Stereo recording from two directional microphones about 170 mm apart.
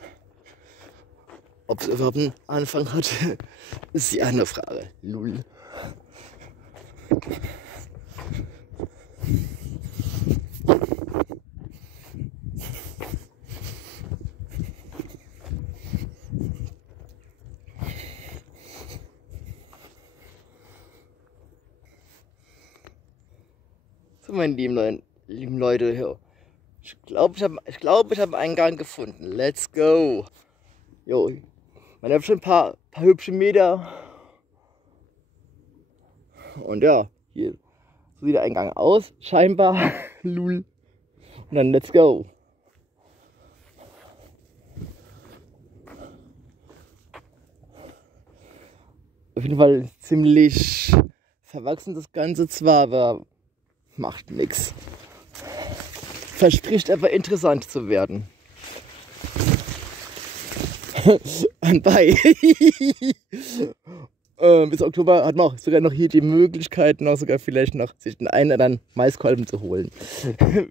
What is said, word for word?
Ob es überhaupt einen Anfang hat, ist die andere Frage. Lull. So, meine lieben, Leute, lieben Leute, jo. ich glaube, ich habe ich glaub, ich hab einen Eingang gefunden. Let's go! Jo, man hat schon ein paar, paar hübsche Meter. Und ja, hier so sieht der Eingang aus, scheinbar. Lul. Und dann let's go! Auf jeden Fall ziemlich verwachsen das Ganze zwar, aber macht nichts. Verspricht aber interessant zu werden. Anbei. äh, bis Oktober hat man auch sogar noch hier die Möglichkeit, noch sogar vielleicht noch sich den einen oder anderen Maiskolben zu holen.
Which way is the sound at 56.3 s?
50° right (ahead or behind).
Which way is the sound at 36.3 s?
90° right.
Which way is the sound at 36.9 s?
50° right (ahead or behind).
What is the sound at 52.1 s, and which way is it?
Speech, 40° right (ahead or behind).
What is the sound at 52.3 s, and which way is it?
Speech, 60° right (ahead or behind).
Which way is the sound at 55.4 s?
20° right (ahead or behind).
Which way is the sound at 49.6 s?
25° right (ahead or behind).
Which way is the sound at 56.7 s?
25° right (ahead or behind).